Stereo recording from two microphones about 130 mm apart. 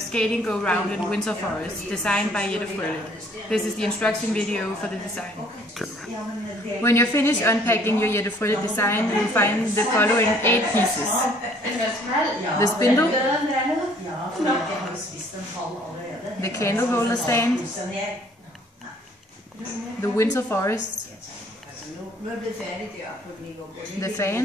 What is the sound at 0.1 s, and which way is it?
A woman's voice, 5° left (ahead or behind).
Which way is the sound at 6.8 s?
20° left (ahead or behind).